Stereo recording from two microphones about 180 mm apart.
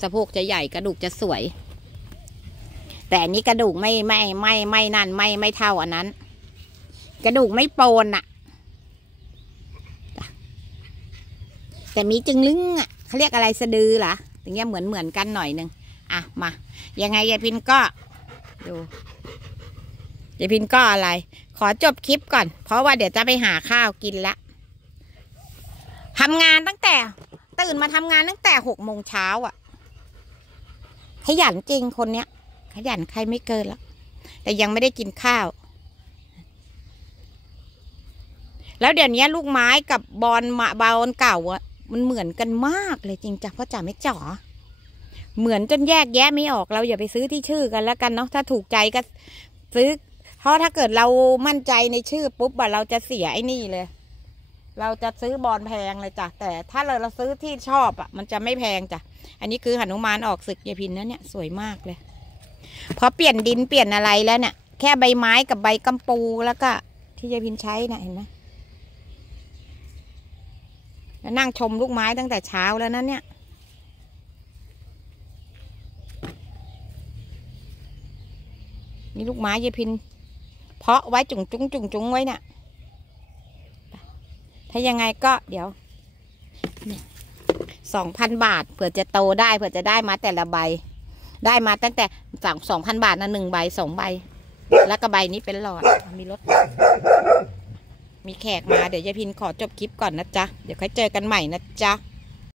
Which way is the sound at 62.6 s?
Centre (ahead or behind).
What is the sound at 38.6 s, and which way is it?
Speech, 5° right (ahead or behind).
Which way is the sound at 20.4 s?
5° right (ahead or behind).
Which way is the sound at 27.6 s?
20° left (ahead or behind).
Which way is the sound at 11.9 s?
25° right (ahead or behind).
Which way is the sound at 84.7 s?
10° right (ahead or behind).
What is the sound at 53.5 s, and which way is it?
A woman's voice, 5° left (ahead or behind).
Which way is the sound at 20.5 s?
10° right (ahead or behind).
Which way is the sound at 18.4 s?
5° left (ahead or behind).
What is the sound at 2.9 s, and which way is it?
A woman's voice, 10° right (ahead or behind).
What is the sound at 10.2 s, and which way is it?
Dog, 5° right (ahead or behind).